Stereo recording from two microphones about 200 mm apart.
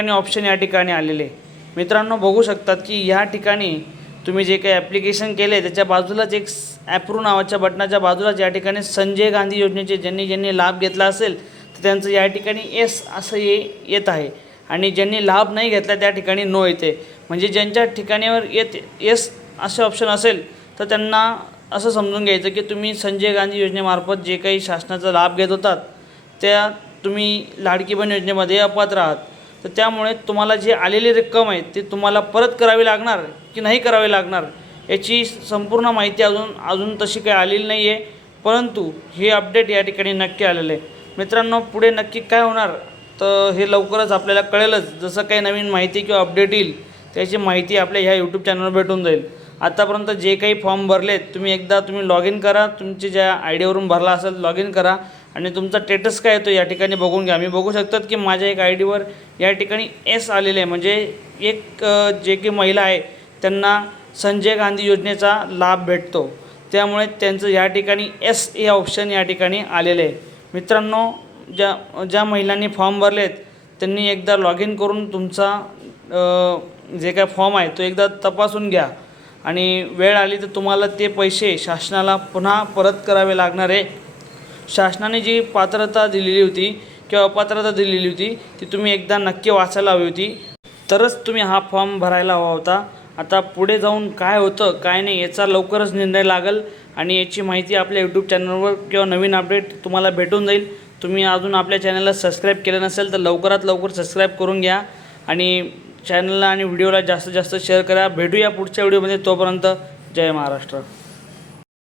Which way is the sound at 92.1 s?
15° left (ahead or behind).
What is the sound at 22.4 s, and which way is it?
A man's voice, centre (ahead or behind).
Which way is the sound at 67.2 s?
5° left (ahead or behind).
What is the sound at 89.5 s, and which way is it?
A man's voice, centre (ahead or behind).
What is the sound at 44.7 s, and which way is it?
A man's voice, centre (ahead or behind).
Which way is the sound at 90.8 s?
15° left (ahead or behind).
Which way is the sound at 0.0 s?
Centre (ahead or behind).